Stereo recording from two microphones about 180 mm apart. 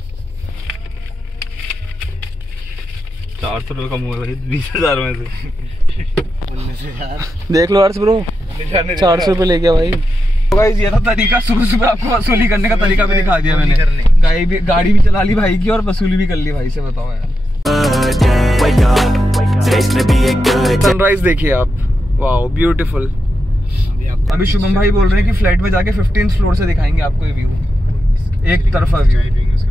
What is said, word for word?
चार सौ रुपये कम हुआ भाई बीस हजार में से। देख लो अर्श ब्रो चार सौ रुपये ले गया भाई। गाइस ये था तरीका, सुबह सुबह आपको वसूली करने का तरीका भी दिखा दिया मैंने। गाड़ी भी गाड़ी भी चला ली भाई की और वसूली भी कर ली भाई से। बताओ यार सनराइज देखिए आप, वाओ ब्यूटीफुल। अभी शुभम भाई बोल रहे हैं कि फ्लाइट में जाके फिफ्टीन्थ फ्लोर से दिखाएंगे आपको ये व्यू, एक तरफा व्यू।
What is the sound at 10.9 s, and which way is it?
Speech, 5° right (ahead or behind).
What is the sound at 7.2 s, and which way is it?
Speech, 20° right (ahead or behind).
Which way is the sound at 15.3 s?
10° left (ahead or behind).